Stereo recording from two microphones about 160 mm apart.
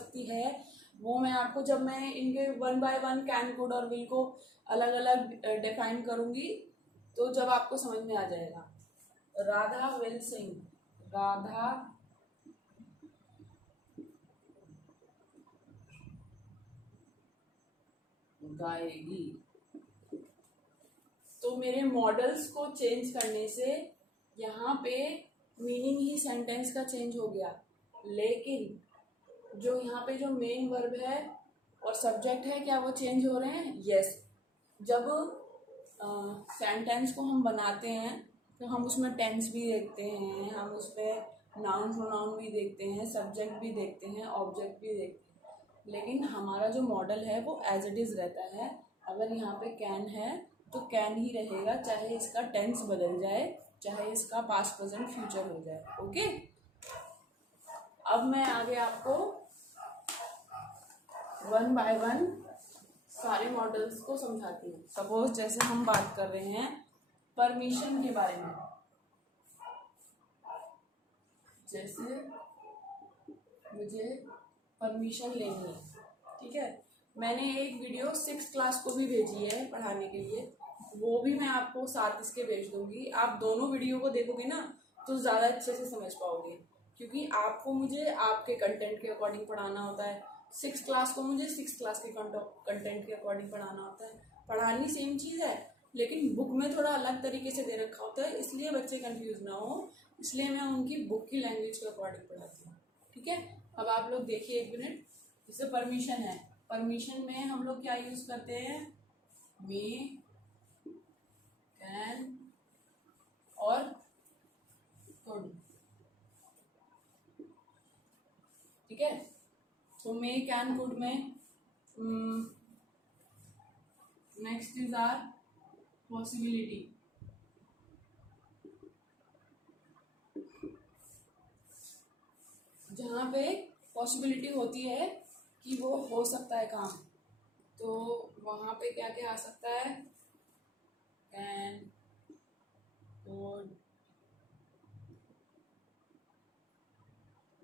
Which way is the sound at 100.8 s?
25° right (ahead or behind).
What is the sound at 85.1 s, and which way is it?
Speech, 20° right (ahead or behind).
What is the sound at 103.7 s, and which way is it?
Speech, 25° right (ahead or behind).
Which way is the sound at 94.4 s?
25° right (ahead or behind).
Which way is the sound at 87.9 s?
25° right (ahead or behind).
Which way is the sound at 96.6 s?
25° right (ahead or behind).